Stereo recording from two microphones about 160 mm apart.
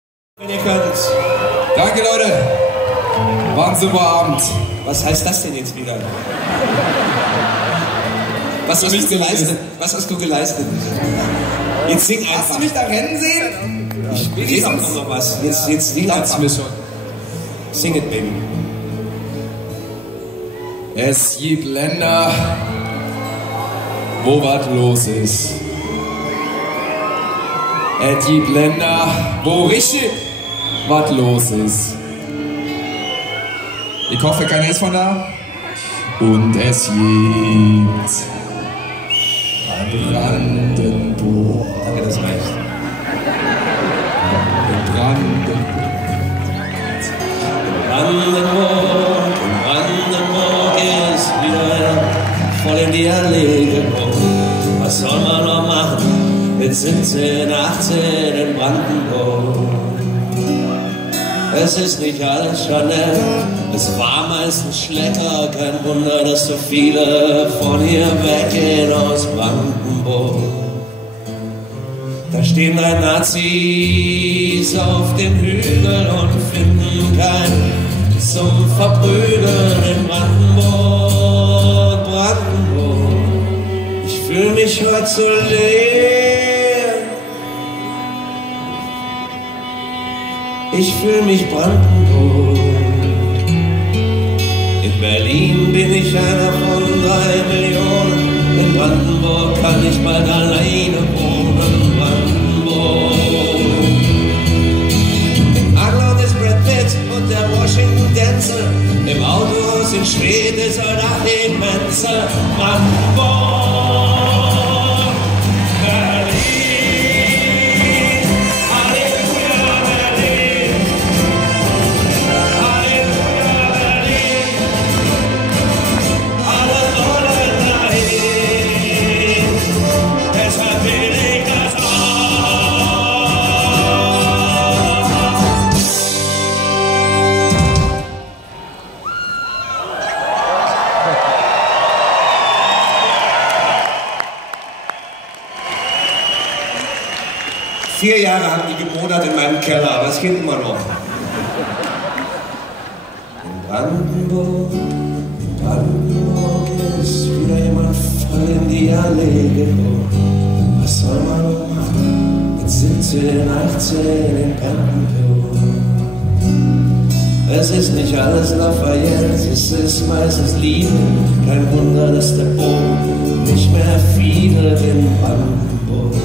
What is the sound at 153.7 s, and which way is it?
Speech, 40° right (ahead or behind).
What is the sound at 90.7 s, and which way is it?
Speech, 40° right (ahead or behind).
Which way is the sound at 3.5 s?
40° right (ahead or behind).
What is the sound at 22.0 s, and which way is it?
Music, 40° right (ahead or behind).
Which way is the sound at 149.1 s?
40° right (ahead or behind).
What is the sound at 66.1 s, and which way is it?
Mantra, 40° right (ahead or behind).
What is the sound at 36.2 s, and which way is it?
A man's voice, 50° right (ahead or behind).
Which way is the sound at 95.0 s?
40° right (ahead or behind).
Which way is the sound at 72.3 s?
40° right (ahead or behind).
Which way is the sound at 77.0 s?
40° right (ahead or behind).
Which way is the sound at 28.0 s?
35° right (ahead or behind).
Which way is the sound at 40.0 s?
50° right (ahead or behind).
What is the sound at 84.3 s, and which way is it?
Music, 40° right (ahead or behind).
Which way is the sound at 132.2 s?
45° right (ahead or behind).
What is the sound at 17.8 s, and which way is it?
A man's voice, 40° right (ahead or behind).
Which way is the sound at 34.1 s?
50° right (ahead or behind).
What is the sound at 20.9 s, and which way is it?
A man's voice, 40° right (ahead or behind).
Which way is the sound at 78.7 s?
40° right (ahead or behind).